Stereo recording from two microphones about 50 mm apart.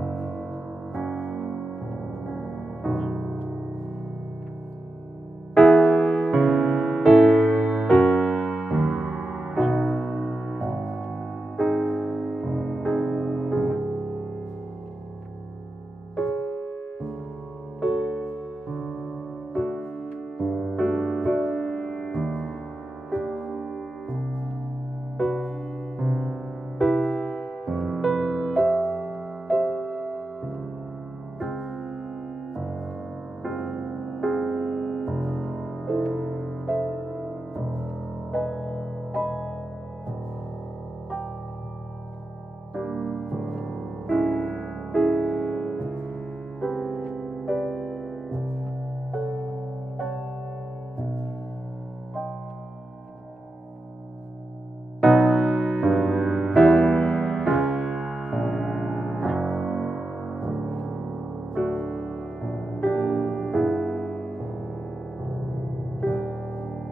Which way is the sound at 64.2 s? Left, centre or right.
Centre.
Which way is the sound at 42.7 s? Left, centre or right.
Centre.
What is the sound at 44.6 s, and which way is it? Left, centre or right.
Music, centre.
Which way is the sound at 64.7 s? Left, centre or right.
Centre.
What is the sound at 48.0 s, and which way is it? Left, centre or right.
Music, centre.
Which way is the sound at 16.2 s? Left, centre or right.
Centre.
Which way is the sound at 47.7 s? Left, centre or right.
Centre.